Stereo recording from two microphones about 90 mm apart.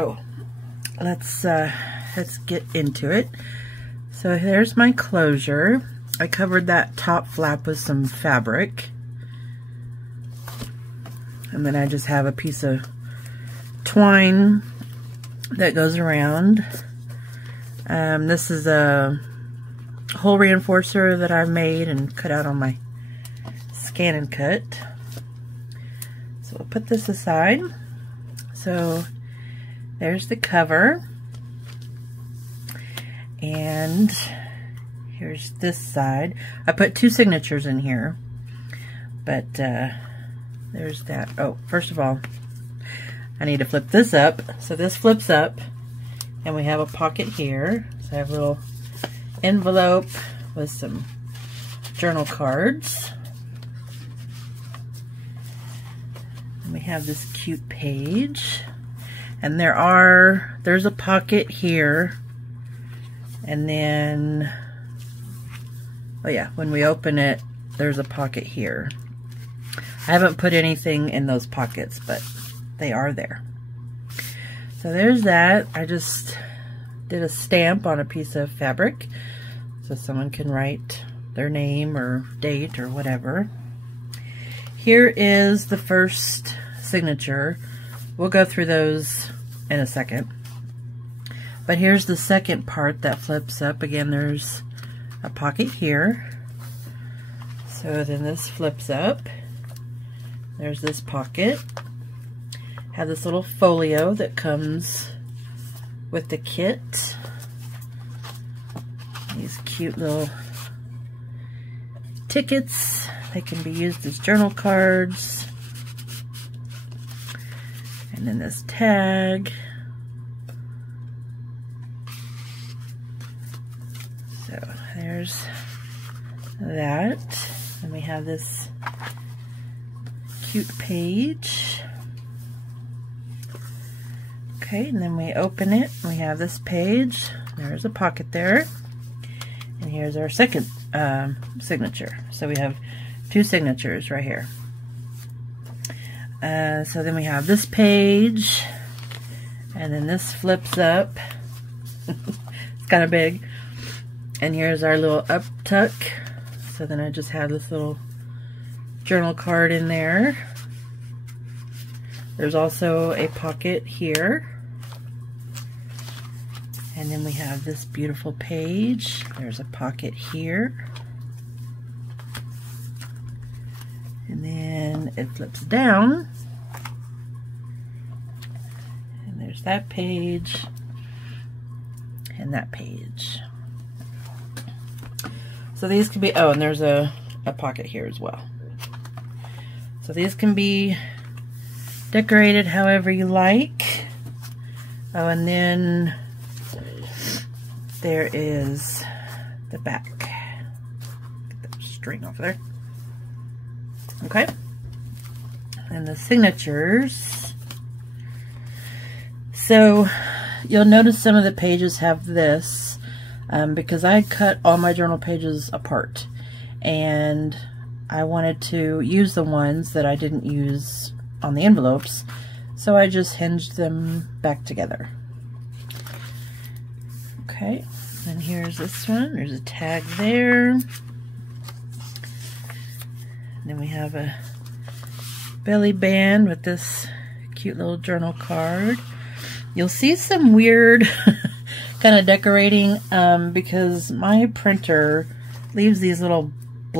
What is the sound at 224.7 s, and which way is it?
Speech, 50° right (ahead or behind).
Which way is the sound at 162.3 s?
15° right (ahead or behind).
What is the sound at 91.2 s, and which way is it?
Speech, 35° right (ahead or behind).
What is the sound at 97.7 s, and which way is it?
Speech, 25° right (ahead or behind).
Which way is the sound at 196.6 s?
35° right (ahead or behind).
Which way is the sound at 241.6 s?
50° right (ahead or behind).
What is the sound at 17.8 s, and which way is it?
Speech, 30° right (ahead or behind).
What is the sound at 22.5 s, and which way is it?
Speech, 30° right (ahead or behind).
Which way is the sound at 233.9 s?
15° right (ahead or behind).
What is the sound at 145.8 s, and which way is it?
Speech, 25° right (ahead or behind).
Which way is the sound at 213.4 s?
70° right (ahead or behind).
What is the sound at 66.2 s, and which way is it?
Speech, 30° right (ahead or behind).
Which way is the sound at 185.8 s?
25° right (ahead or behind).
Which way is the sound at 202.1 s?
25° right (ahead or behind).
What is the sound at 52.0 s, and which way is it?
Speech, 25° right (ahead or behind).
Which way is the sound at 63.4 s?
25° right (ahead or behind).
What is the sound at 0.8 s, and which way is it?
Speech, 25° right (ahead or behind).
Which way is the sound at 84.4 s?
35° right (ahead or behind).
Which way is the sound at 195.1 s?
35° right (ahead or behind).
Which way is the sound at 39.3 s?
20° right (ahead or behind).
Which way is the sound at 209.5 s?
25° right (ahead or behind).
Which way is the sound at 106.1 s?
25° right (ahead or behind).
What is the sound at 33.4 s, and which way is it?
Speech, 25° right (ahead or behind).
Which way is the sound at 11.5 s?
25° right (ahead or behind).